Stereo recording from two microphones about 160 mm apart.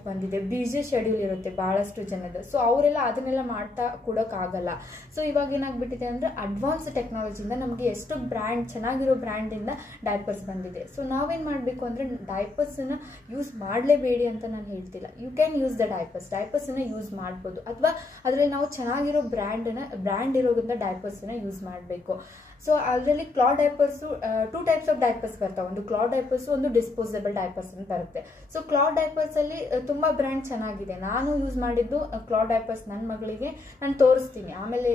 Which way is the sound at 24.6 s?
15° right (ahead or behind).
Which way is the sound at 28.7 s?
15° right (ahead or behind).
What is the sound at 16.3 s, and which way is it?
A woman's voice, 15° right (ahead or behind).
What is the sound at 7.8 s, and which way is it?
A woman's voice, 15° right (ahead or behind).